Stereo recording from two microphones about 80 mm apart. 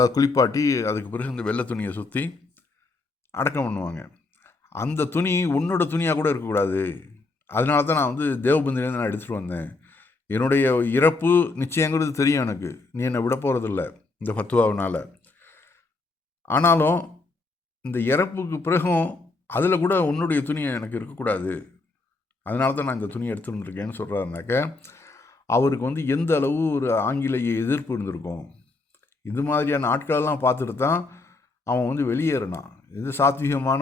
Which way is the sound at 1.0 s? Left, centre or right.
Centre.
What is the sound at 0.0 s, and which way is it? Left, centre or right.
Speech, left.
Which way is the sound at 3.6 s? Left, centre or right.
Centre.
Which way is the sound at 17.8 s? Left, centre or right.
Left.